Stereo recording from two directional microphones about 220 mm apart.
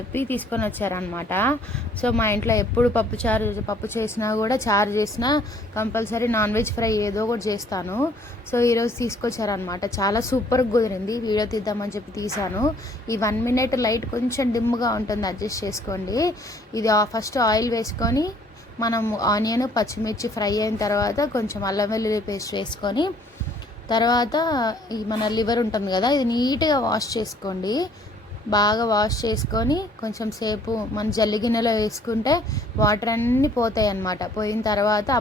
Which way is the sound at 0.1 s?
10° left (ahead or behind).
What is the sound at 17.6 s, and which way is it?
A woman's voice, 15° left (ahead or behind).